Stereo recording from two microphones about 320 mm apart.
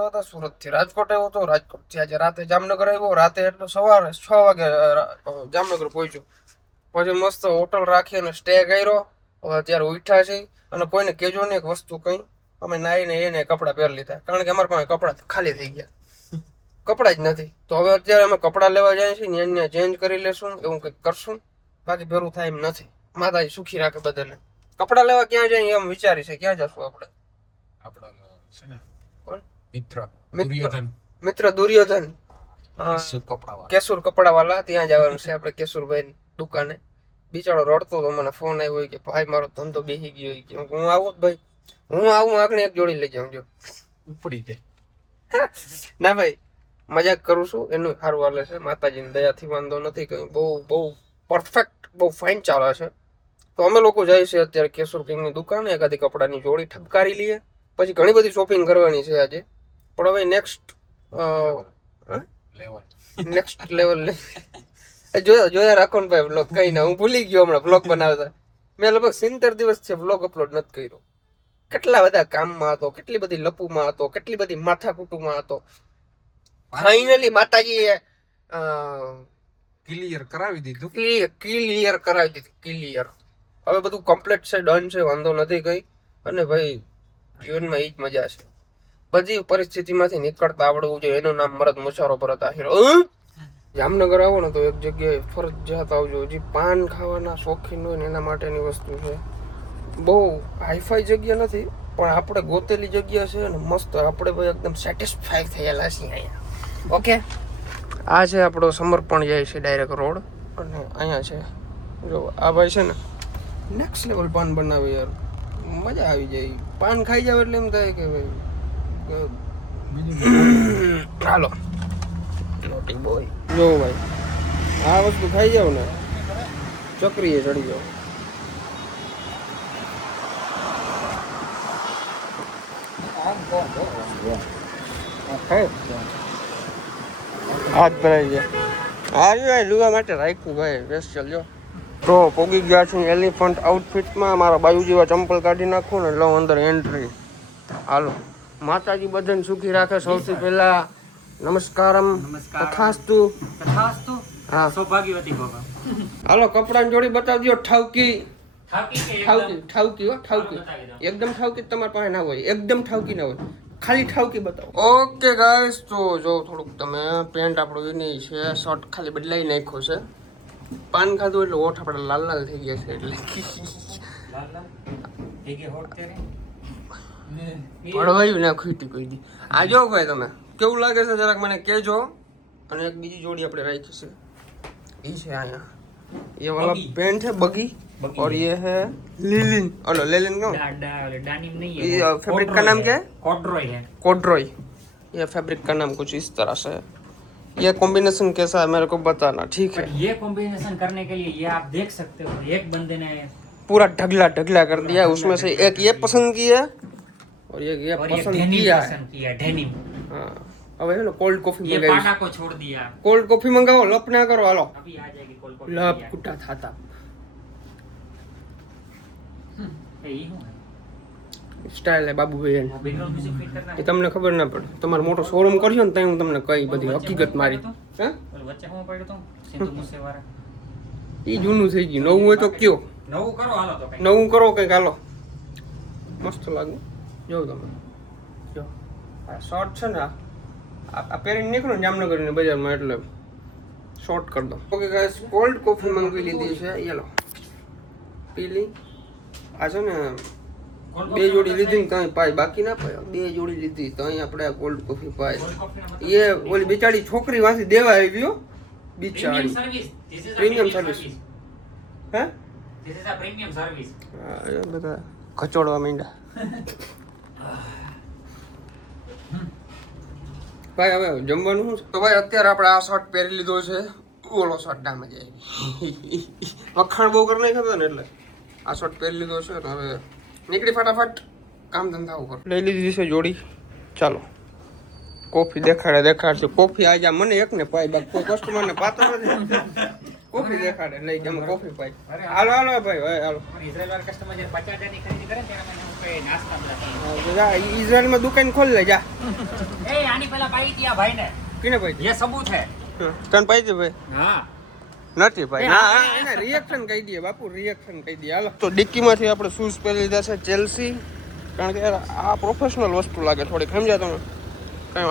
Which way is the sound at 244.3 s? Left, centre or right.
Centre.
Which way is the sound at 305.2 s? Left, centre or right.
Centre.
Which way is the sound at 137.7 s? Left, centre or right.
Centre.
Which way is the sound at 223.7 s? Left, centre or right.
Centre.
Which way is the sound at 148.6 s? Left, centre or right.
Centre.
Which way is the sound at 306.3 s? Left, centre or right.
Centre.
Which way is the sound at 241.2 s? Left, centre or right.
Centre.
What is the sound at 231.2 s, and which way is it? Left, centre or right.
Speech, centre.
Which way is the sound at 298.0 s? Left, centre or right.
Centre.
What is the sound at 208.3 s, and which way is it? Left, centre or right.
Speech, right.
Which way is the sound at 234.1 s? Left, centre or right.
Centre.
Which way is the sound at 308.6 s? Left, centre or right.
Centre.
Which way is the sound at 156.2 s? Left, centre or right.
Centre.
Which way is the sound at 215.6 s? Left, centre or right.
Centre.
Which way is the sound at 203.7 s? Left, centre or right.
Centre.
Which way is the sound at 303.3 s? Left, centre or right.
Centre.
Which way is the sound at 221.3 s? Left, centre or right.
Centre.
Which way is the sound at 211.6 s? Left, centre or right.
Right.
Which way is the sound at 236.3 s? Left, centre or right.
Centre.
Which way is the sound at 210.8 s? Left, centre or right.
Centre.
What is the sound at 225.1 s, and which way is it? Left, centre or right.
Speech, centre.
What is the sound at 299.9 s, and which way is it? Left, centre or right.
A woman's voice, centre.